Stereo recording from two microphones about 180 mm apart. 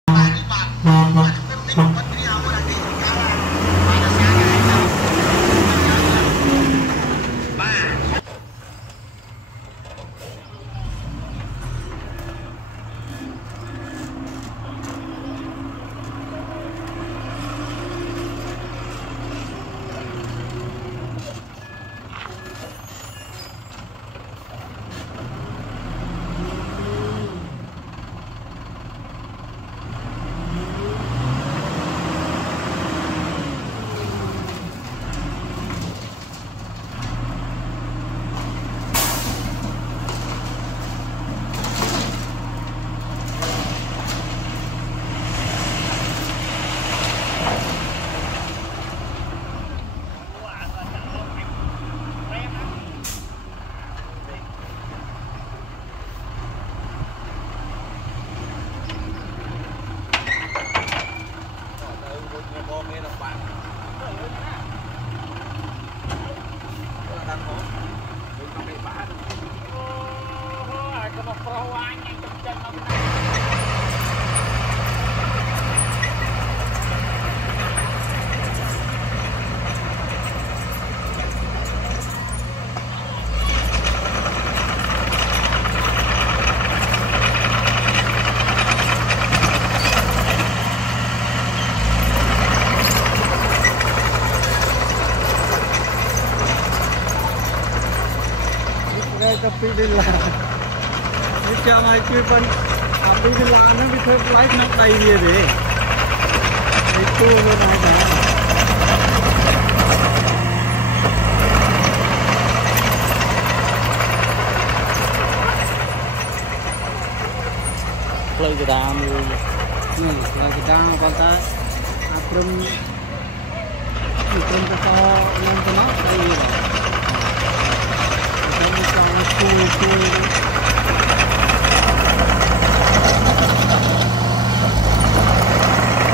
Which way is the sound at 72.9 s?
5° left (ahead or behind).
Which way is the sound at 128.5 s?
Centre (ahead or behind).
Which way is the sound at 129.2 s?
Centre (ahead or behind).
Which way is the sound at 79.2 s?
15° left (ahead or behind).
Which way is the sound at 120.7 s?
85° right.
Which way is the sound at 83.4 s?
15° left (ahead or behind).